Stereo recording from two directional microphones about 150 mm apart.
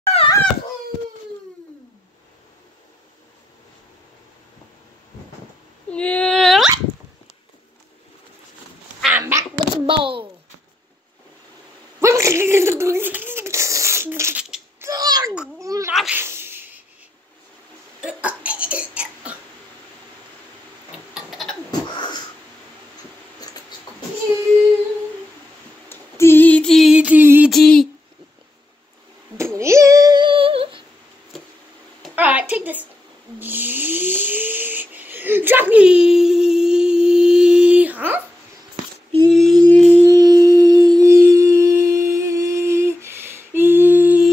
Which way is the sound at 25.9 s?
15° left (ahead or behind).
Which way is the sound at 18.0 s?
10° right (ahead or behind).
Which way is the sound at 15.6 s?
20° right (ahead or behind).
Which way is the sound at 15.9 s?
Centre (ahead or behind).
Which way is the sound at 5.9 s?
10° left (ahead or behind).